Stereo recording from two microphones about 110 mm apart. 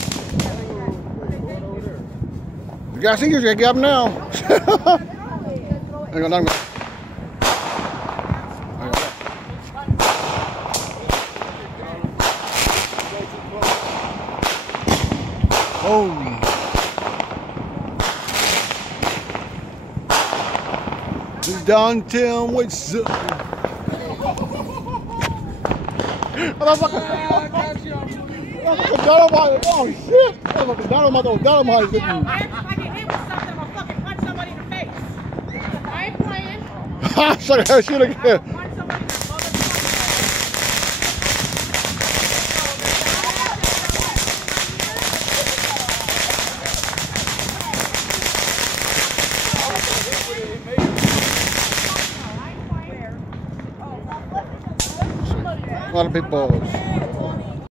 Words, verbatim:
You gotta see, you gotta get up now. Hang on, hang on. Oh. Downtown, what's up? Dynamite! Oh shit! Dynamite! Oh, dynamite! If I get hit with something, I'm gonna fucking punch somebody in the face. I ain't playing. Ha! Shut that shit again. Punch somebody in the A lot of people.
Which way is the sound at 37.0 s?
5° left (ahead or behind).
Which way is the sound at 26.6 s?
10° right (ahead or behind).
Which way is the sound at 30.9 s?
90° right.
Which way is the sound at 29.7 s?
75° right (ahead or behind).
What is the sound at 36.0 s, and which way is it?
Clip-clop, 5° left (ahead or behind).